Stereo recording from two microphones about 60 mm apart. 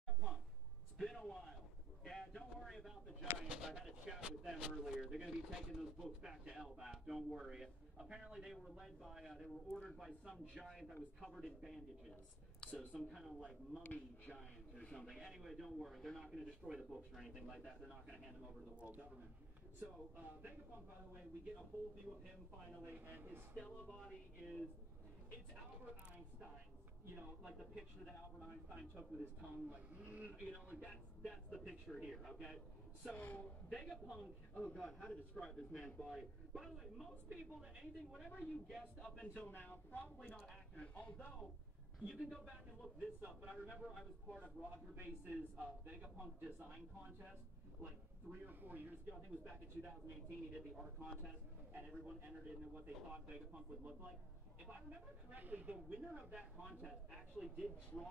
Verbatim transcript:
It's been a while. Yeah, don't worry about the Giants. I had a chat with them earlier. They're going to be taking those books back to L B A F. Don't worry. Apparently, they were led by, uh, they were ordered by some giant that was covered in bandages. So some kind of like mummy giant or something. Anyway, don't worry. They're not going to destroy the books or anything like that. They're not going to hand them over to the world government. So uh, Vegapunk, by the way, we get a full view of him finally, and his Stella body is, it's Albert Einstein's. You know, like the picture that Albert Einstein took with his tongue, like, mm, you know, like that's that's the picture here, okay? So, Vegapunk, oh God, how to describe this man's body. By the way, most people, that anything, whatever you guessed up until now, probably not accurate, although you can go back and look this up, but I remember I was part of Roger Base's uh, Vegapunk design contest, like three or four years ago. I think it was back in two thousand eighteen, he did the art contest, and everyone entered into what they thought Vegapunk would look like. If I remember correctly, the winner of that contest actually did draw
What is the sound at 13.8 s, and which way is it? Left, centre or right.
Speech, left.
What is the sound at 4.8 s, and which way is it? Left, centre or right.
A man's voice, centre.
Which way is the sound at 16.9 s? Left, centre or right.
Centre.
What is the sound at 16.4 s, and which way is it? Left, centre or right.
Speech, centre.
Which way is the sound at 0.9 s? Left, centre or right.
Centre.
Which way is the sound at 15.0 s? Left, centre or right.
Centre.